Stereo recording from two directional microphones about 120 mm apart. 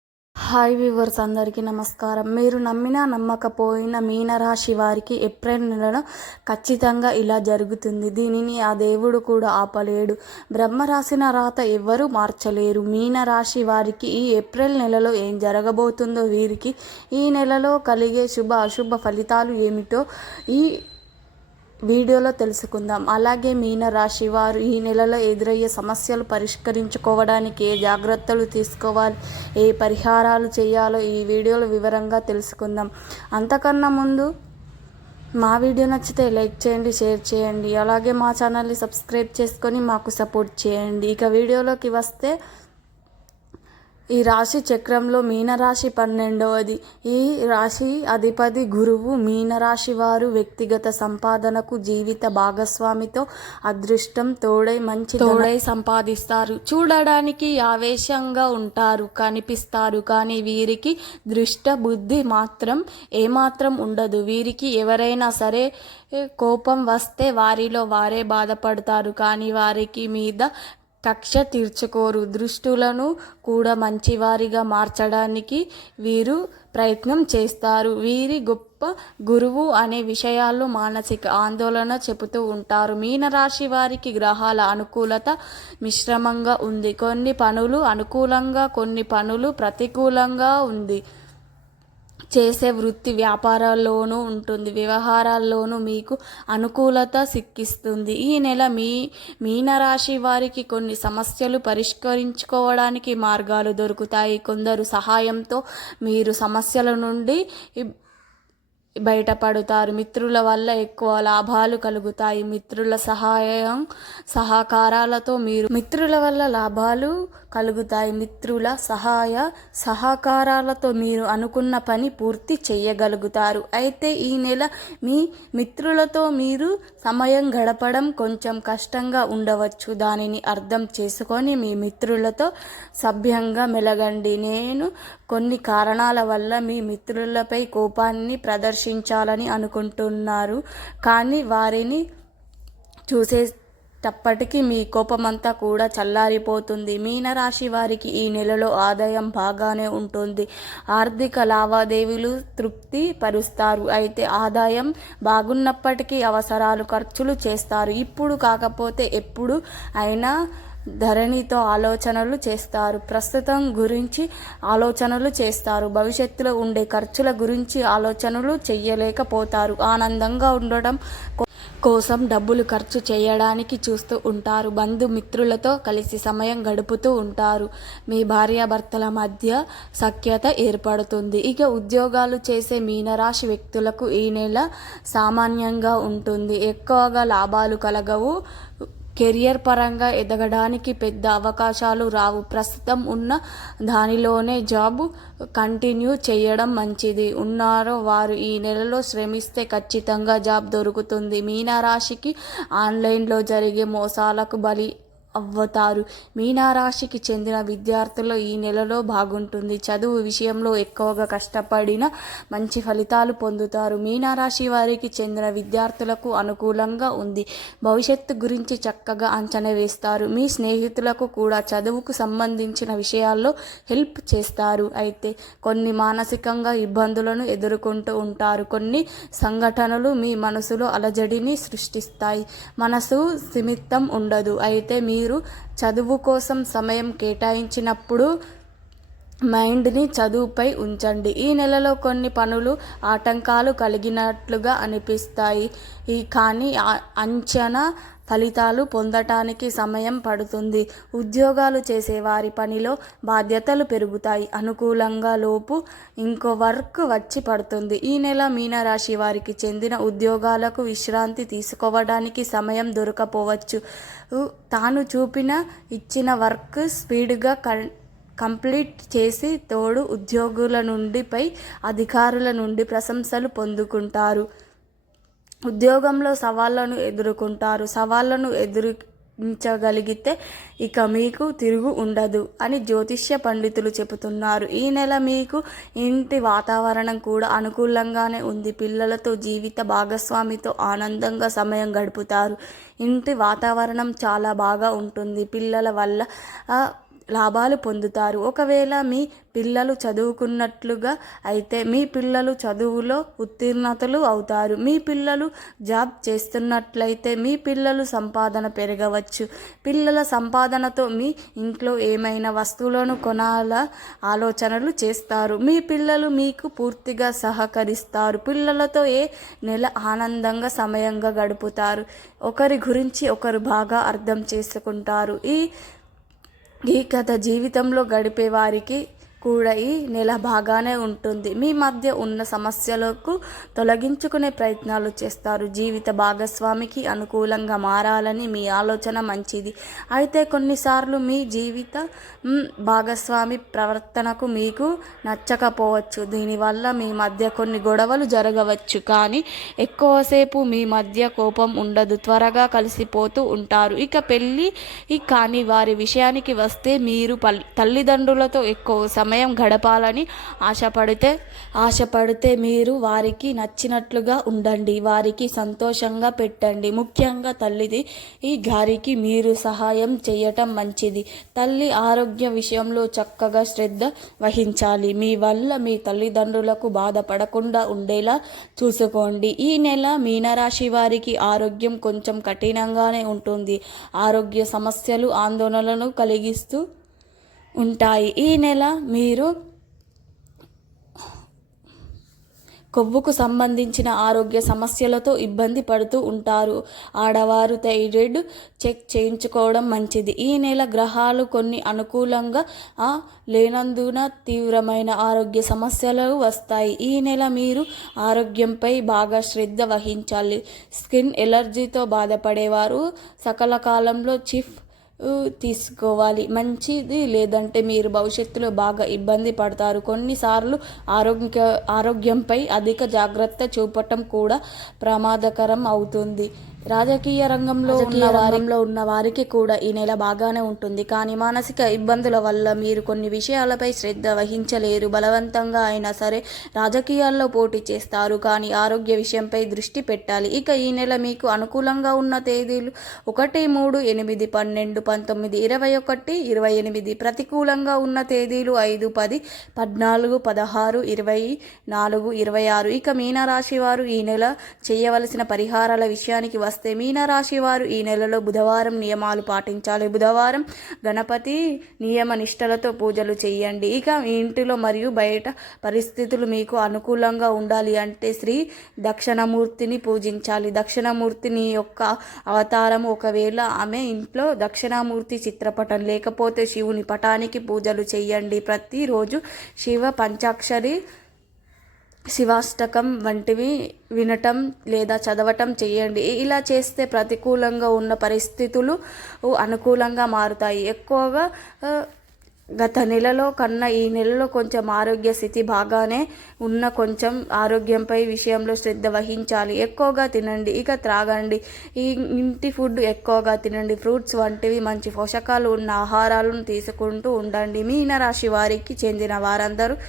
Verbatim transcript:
Hi viewers, అందరికీ నమస్కారం. మీరు నమ్మినా నమ్మకపోయినా మీనరాశి వారికి ఏప్రిల్ నెలలో ఖచ్చితంగా ఇలా జరుగుతుంది. దీనిని ఆ దేవుడు కూడా ఆపలేడు. బ్రహ్మ రాసిన రాత ఎవ్వరూ మార్చలేరు. మీనరాశి వారికి ఈ ఏప్రిల్ నెలలో ఏం జరగబోతుందో, వీరికి ఈ నెలలో కలిగే శుభ అశుభ ఫలితాలు ఏమిటో ఈ వీడియోలో తెలుసుకుందాం. అలాగే మీనరాశి వారు ఈ నెలలో ఎదురయ్యే సమస్యలు పరిష్కరించుకోవడానికి ఏ జాగ్రత్తలు తీసుకోవాలి, ఏ పరిహారాలు చేయాలో ఈ వీడియోలో వివరంగా తెలుసుకుందాం. అంతకన్నా ముందు మా వీడియో నచ్చితే లైక్ చేయండి, షేర్ చేయండి. అలాగే మా ఛానల్ని సబ్స్క్రైబ్ చేసుకొని మాకు సపోర్ట్ చేయండి. ఇక వీడియోలోకి వస్తే, ఈ రాశి చక్రంలో మీనరాశి పన్నెండవది. ఈ రాశి అధిపతి గురువు. మీనరాశి వారు వ్యక్తిగత సంపాదనకు, జీవిత భాగస్వామితో అదృష్టం తోడై మంచి తోడై సంపాదిస్తారు. చూడడానికి ఆవేశంగా ఉంటారు, కనిపిస్తారు, కానీ వీరికి దృష్ట బుద్ధి మాత్రం ఏమాత్రం ఉండదు. వీరికి ఎవరైనా సరే కోపం వస్తే వారిలో వారే బాధపడతారు, కానీ వారికి మీద కక్ష తీర్చుకోరు. దృష్టులను కూడా మంచివారిగా మార్చడానికి వీరు ప్రయత్నం చేస్తారు. వీరి గొప్ప గురువు అనే విషయాల్లో మానసిక ఆందోళన చెబుతూ ఉంటారు. మీనరాశి వారికి గ్రహాల అనుకూలత మిశ్రమంగా ఉంది. కొన్ని పనులు అనుకూలంగా, కొన్ని పనులు ప్రతికూలంగా ఉంది. చేసే వృత్తి వ్యాపారాల్లోనూ ఉంటుంది, వ్యవహారాల్లోనూ మీకు అనుకూలత సిక్కిస్తుంది. ఈ నెల మీ మీనరాశి వారికి కొన్ని సమస్యలు పరిష్కరించుకోవడానికి మార్గాలు దొరుకుతాయి. కొందరు సహాయంతో మీరు సమస్యల నుండి బయటపడతారు. మిత్రుల వల్ల ఎక్కువ లాభాలు కలుగుతాయి. మిత్రుల సహాయం సహకారాలతో మీరు మిత్రుల వల్ల లాభాలు కలుగుతాయి. మిత్రుల సహాయ సహకారాలతో మీరు అనుకున్న పని పూర్తి చేయగలుగుతారు. అయితే ఈ నెల మీ మిత్రులతో మీరు సమయం గడపడం కొంచెం కష్టంగా ఉండవచ్చు. దానిని అర్థం చేసుకొని మీ మిత్రులతో సభ్యంగా మెలగండి. నేను కొన్ని కారణాల వల్ల మీ మిత్రులపై కోపాన్ని ప్రదర్శించాలని అనుకుంటున్నారు, కానీ వారిని చూసేటప్పటికీ మీ కోపమంతా కూడా చల్లారిపోతుంది. మీనరాశి వారికి ఈ నెలలో ఆదాయం బాగానే ఉంటుంది. ఆర్థిక లావాదేవీలు తృప్తి పరుస్తారు. అయితే ఆదాయం బాగున్నప్పటికీ అవసరాలు ఖర్చులు చేస్తారు. ఇప్పుడు కాకపోతే ఎప్పుడు అయినా ధరణితో ఆలోచనలు చేస్తారు. ప్రస్తుతం గురించి ఆలోచనలు చేస్తారు. భవిష్యత్తులో ఉండే ఖర్చుల గురించి ఆలోచనలు చేయలేకపోతారు. ఆనందంగా ఉండడం కోసం డబ్బులు ఖర్చు చేయడానికి చూస్తూ ఉంటారు. బంధుమిత్రులతో కలిసి సమయం గడుపుతూ ఉంటారు. మీ భార్యాభర్తల మధ్య సఖ్యత ఏర్పడుతుంది. ఇక ఉద్యోగాలు చేసే మీనరాశి వ్యక్తులకు ఈ నెల సామాన్యంగా ఉంటుంది. ఎక్కువగా లాభాలు కలగవు. కెరియర్ పరంగా ఎదగడానికి పెద్ద అవకాశాలు రావు. ప్రస్తుతం ఉన్న దానిలోనే జాబ్ కంటిన్యూ చేయడం మంచిది. ఉన్నారో వారు ఈ నెలలో శ్రమిస్తే ఖచ్చితంగా జాబ్ దొరుకుతుంది. మీనరాశికి ఆన్లైన్లో జరిగే మోసాలకు బలి అవ్వతారు. మీనరాశికి చెందిన విద్యార్థులు ఈ నెలలో బాగుంటుంది. చదువు విషయంలో ఎక్కువగా కష్టపడిన మంచి ఫలితాలు పొందుతారు. మీనరాశి వారికి చెందిన విద్యార్థులకు అనుకూలంగా ఉంది. భవిష్యత్తు గురించి చక్కగా అంచనా వేస్తారు. మీ స్నేహితులకు కూడా చదువుకు సంబంధించిన విషయాల్లో హెల్ప్ చేస్తారు. అయితే కొన్ని మానసికంగా ఇబ్బందులను ఎదుర్కొంటూ ఉంటారు. కొన్ని సంఘటనలు మీ మనసులో అలజడిని సృష్టిస్తాయి. మనసు స్థిమితం ఉండదు. అయితే మీ మీరు చదువు కోసం సమయం కేటాయించినప్పుడు మైండ్ని చదువుపై ఉంచండి. ఈ నెలలో కొన్ని పనులు ఆటంకాలు కలిగినట్లుగా అనిపిస్తాయి, కానీ అంచనా ఫలితాలు పొందటానికి సమయం పడుతుంది. ఉద్యోగాలు చేసే వారి పనిలో బాధ్యతలు పెరుగుతాయి. అనుకూలంగా లోపు ఇంకో వర్క్ వచ్చి పడుతుంది. ఈ నెల మీనరాశి వారికి చెందిన ఉద్యోగాలకు విశ్రాంతి తీసుకోవడానికి సమయం దొరకపోవచ్చు. తాను చూపిన ఇచ్చిన వర్క్ స్పీడ్గా కన్ కంప్లీట్ చేసి తోడు ఉద్యోగుల నుండి పై అధికారుల నుండి ప్రశంసలు పొందుకుంటారు. ఉద్యోగంలో సవాళ్లను ఎదుర్కొంటారు. సవాళ్లను ఎదురించగలిగితే ఇక మీకు తిరుగు ఉండదు అని జ్యోతిష్య పండితులు చెబుతున్నారు. ఈ నెల మీకు ఇంటి వాతావరణం కూడా అనుకూలంగానే ఉంది. పిల్లలతో, జీవిత భాగస్వామితో ఆనందంగా సమయం గడుపుతారు. ఇంటి వాతావరణం చాలా బాగా ఉంటుంది. పిల్లల వల్ల లాభాలు పొందుతారు. ఒకవేళ మీ పిల్లలు చదువుకున్నట్లుగా అయితే మీ పిల్లలు చదువులో ఉత్తీర్ణతలు అవుతారు. మీ పిల్లలు జాబ్ చేస్తున్నట్లయితే మీ పిల్లలు సంపాదన పెరగవచ్చు. పిల్లల సంపాదనతో మీ ఇంట్లో ఏమైనా వస్తువులను కొనాల ఆలోచనలు చేస్తారు. మీ పిల్లలు మీకు పూర్తిగా సహకరిస్తారు. పిల్లలతో ఏ నెల ఆనందంగా సమయంగా గడుపుతారు. ఒకరి గురించి ఒకరు బాగా అర్థం చేసుకుంటారు. ఈ ఈ గత జీవితంలో గడిపే వారికి కూడా ఈ నెల బాగానే ఉంటుంది. మీ మధ్య ఉన్న సమస్యలకు తొలగించుకునే ప్రయత్నాలు చేస్తారు. జీవిత భాగస్వామికి అనుకూలంగా మారాలని మీ ఆలోచన మంచిది. అయితే కొన్నిసార్లు మీ జీవిత భాగస్వామి ప్రవర్తనకు మీకు నచ్చకపోవచ్చు. దీనివల్ల మీ మధ్య కొన్ని గొడవలు జరగవచ్చు. కానీ ఎక్కువసేపు మీ మధ్య కోపం ఉండదు. త్వరగా కలిసిపోతూ ఉంటారు. ఇక పెళ్ళి కానీ వారి విషయానికి వస్తే మీరు తల్లిదండ్రులతో ఎక్కువ సమయం సమయం గడపాలని ఆశపడితే ఆశపడితే మీరు వారికి నచ్చినట్లుగా ఉండండి. వారికి సంతోషంగా పెట్టండి. ముఖ్యంగా తల్లిది ఈ గారికి మీరు సహాయం చేయటం మంచిది. తల్లి ఆరోగ్య విషయంలో చక్కగా శ్రద్ధ వహించాలి. మీ వల్ల మీ తల్లిదండ్రులకు బాధపడకుండా ఉండేలా చూసుకోండి. ఈ నెల మీనరాశి వారికి ఆరోగ్యం కొంచెం కఠినంగానే ఉంటుంది. ఆరోగ్య సమస్యలు ఆందోళనలను కలిగిస్తూ ఉంటాయి. ఈ నెల మీరు కొవ్వుకు సంబంధించిన ఆరోగ్య సమస్యలతో ఇబ్బంది పడుతూ ఉంటారు. ఆడవారు థైరాయిడ్ చెక్ చేయించుకోవడం మంచిది. ఈ నెల గ్రహాలు కొన్ని అనుకూలంగా లేనందున తీవ్రమైన ఆరోగ్య సమస్యలు వస్తాయి. ఈ నెల మీరు ఆరోగ్యంపై బాగా శ్రద్ధ వహించాలి. స్కిన్ ఎలర్జీతో బాధపడేవారు సకాల కాలంలో చిఫ్ తీసుకోవాలి. మంచిది, లేదంటే మీరు భవిష్యత్తులో బాగా ఇబ్బంది పడతారు. కొన్నిసార్లు ఆరోగ్య ఆరోగ్యంపై అధిక జాగ్రత్త చూపటం కూడా ప్రమాదకరం అవుతుంది. రాజకీయ రంగంలో ఉన్న వారిలో ఉన్న వారికి కూడా ఈ నెల బాగానే ఉంటుంది. కానీ మానసిక ఇబ్బందుల వల్ల మీరు కొన్ని విషయాలపై శ్రద్ధ వహించలేరు. బలవంతంగా అయినా సరే రాజకీయాల్లో పోటీ చేస్తారు. కానీ ఆరోగ్య విషయంపై దృష్టి పెట్టాలి. ఇక ఈ నెల మీకు అనుకూలంగా ఉన్న తేదీలు ఒకటి, మూడు, ఎనిమిది, పన్నెండు, పంతొమ్మిది, ఇరవై ఒకటి, ఇరవై ఎనిమిది. ప్రతికూలంగా ఉన్న తేదీలు ఐదు, పది, పద్నాలుగు, పదహారు, ఇరవై నాలుగు, ఇరవై ఆరు. ఇక మీనరాశి వారు ఈ నెల చేయవలసిన పరిహారాల విషయానికి వస్తే మీనరాశి వారు ఈ నెలలో బుధవారం నియమాలు పాటించాలి. బుధవారం గణపతి నియమ నిష్టలతో పూజలు చేయండి. ఇక ఇంటిలో మరియు బయట పరిస్థితులు మీకు అనుకూలంగా ఉండాలి అంటే శ్రీ దక్షిణమూర్తిని పూజించాలి. దక్షిణమూర్తిని యొక్క అవతారం, ఒకవేళ ఆమె ఇంట్లో దక్షిణామూర్తి చిత్రపటం లేకపోతే శివుని పటానికి పూజలు చేయండి. ప్రతిరోజు శివ పంచాక్షరి, శివాష్టకం వంటివి వినటం లేదా చదవటం చేయండి. ఇలా చేస్తే ప్రతికూలంగా ఉన్న పరిస్థితులు అనుకూలంగా మారుతాయి. ఎక్కువగా గత నెలలో కన్నా ఈ నెలలో కొంచెం ఆరోగ్య స్థితి బాగానే ఉన్న కొంచెం ఆరోగ్యంపై విషయంలో శ్రద్ధ వహించాలి. ఎక్కువగా తినండి, ఇక త్రాగండి. ఈ ఇంటి ఫుడ్ ఎక్కువగా తినండి. ఫ్రూట్స్ వంటివి మంచి పోషకాలు ఉన్న ఆహారాలను తీసుకుంటూ ఉండండి. మీనరాశి వారికి చెందిన వారందరూ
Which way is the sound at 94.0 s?
30° right (ahead or behind).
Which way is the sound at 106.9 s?
25° right (ahead or behind).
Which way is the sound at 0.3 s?
45° right (ahead or behind).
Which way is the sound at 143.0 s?
20° right (ahead or behind).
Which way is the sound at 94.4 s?
45° right (ahead or behind).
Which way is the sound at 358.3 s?
60° right (ahead or behind).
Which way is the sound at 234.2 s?
30° right (ahead or behind).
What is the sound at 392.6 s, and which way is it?
A woman's voice, 45° right (ahead or behind).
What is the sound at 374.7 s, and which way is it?
Speech, 55° right (ahead or behind).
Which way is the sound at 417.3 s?
45° right (ahead or behind).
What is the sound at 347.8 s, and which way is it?
A woman's voice, 25° right (ahead or behind).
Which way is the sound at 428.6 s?
30° right (ahead or behind).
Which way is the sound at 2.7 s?
25° right (ahead or behind).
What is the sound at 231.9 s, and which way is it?
Speech, 30° right (ahead or behind).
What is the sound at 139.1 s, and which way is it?
A woman's voice, 25° right (ahead or behind).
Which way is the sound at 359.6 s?
85° right.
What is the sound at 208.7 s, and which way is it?
A woman's voice, 35° right (ahead or behind).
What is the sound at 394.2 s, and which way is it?
A woman's voice, 50° right (ahead or behind).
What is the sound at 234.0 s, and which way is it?
A woman's voice, 15° right (ahead or behind).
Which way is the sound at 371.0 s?
50° right (ahead or behind).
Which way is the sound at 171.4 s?
20° right (ahead or behind).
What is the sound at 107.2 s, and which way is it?
Speech, 40° right (ahead or behind).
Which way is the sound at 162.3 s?
20° right (ahead or behind).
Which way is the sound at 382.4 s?
60° right (ahead or behind).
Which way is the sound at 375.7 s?
35° right (ahead or behind).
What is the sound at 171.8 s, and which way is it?
A woman's voice, 40° right (ahead or behind).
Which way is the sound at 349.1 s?
65° right (ahead or behind).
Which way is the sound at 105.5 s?
30° right (ahead or behind).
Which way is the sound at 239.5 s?
30° right (ahead or behind).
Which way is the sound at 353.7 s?
85° right.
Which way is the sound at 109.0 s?
45° right (ahead or behind).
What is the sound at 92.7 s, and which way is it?
A woman's voice, 40° right (ahead or behind).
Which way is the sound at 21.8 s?
30° right (ahead or behind).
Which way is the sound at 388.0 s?
65° right (ahead or behind).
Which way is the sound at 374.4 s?
65° right (ahead or behind).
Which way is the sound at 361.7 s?
55° right (ahead or behind).